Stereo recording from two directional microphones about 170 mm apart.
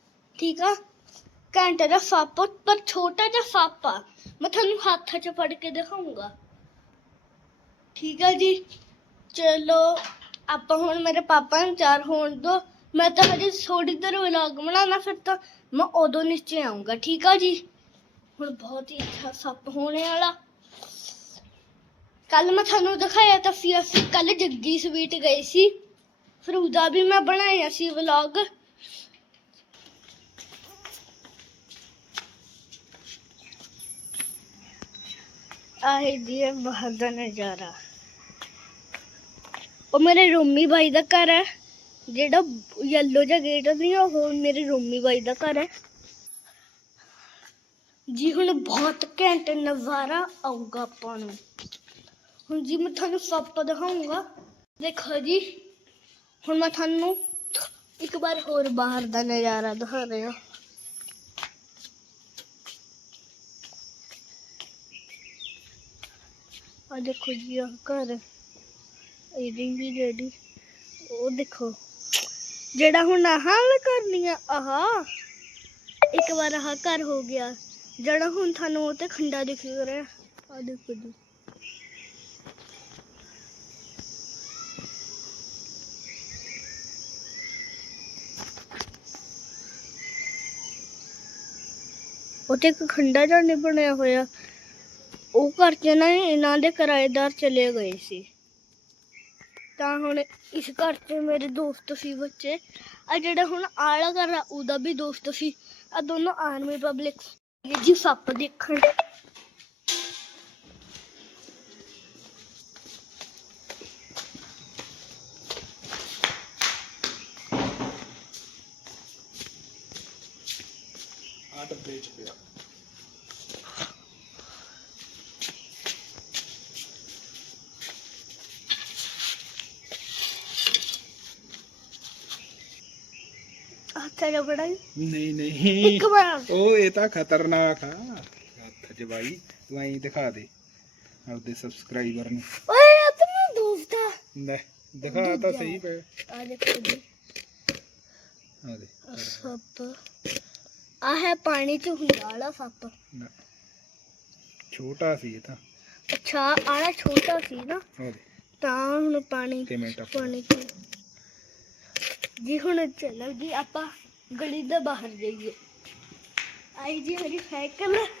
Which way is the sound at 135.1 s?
75° right (ahead or behind).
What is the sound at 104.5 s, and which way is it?
Speech, 10° right (ahead or behind).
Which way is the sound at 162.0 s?
15° right (ahead or behind).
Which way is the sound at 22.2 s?
5° left (ahead or behind).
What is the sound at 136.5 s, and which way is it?
Speech, 90° right.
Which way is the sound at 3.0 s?
10° left (ahead or behind).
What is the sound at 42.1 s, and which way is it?
Speech, 5° left (ahead or behind).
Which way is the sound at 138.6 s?
60° right (ahead or behind).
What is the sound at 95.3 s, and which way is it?
Speech, centre (ahead or behind).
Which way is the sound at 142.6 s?
15° right (ahead or behind).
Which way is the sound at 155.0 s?
45° right (ahead or behind).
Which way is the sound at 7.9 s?
10° left (ahead or behind).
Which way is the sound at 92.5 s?
Centre (ahead or behind).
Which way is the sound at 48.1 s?
5° left (ahead or behind).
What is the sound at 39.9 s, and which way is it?
Speech, 5° left (ahead or behind).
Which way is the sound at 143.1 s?
25° right (ahead or behind).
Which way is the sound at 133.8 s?
15° right (ahead or behind).